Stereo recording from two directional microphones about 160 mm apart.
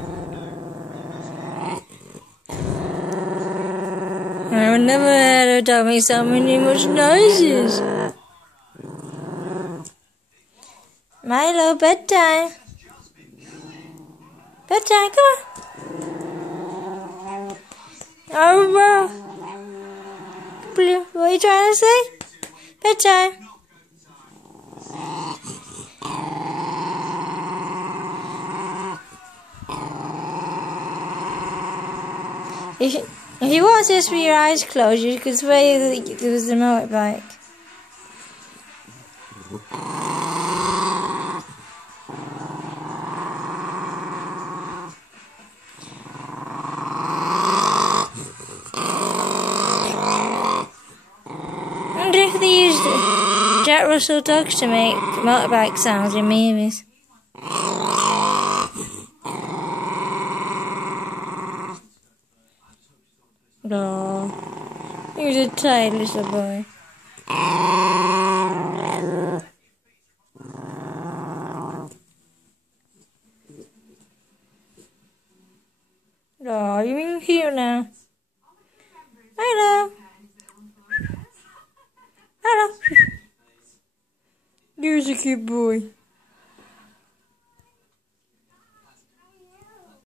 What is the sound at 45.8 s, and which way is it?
Purr, 10° right (ahead or behind).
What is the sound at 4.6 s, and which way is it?
Speech, centre (ahead or behind).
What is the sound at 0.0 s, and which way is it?
Dog, 20° right (ahead or behind).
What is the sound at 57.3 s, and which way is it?
Dog, 10° right (ahead or behind).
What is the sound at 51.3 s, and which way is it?
Speech, 5° right (ahead or behind).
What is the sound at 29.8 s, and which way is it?
Dog, 30° right (ahead or behind).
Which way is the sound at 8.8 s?
15° right (ahead or behind).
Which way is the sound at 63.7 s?
5° right (ahead or behind).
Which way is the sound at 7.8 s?
10° right (ahead or behind).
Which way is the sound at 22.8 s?
Centre (ahead or behind).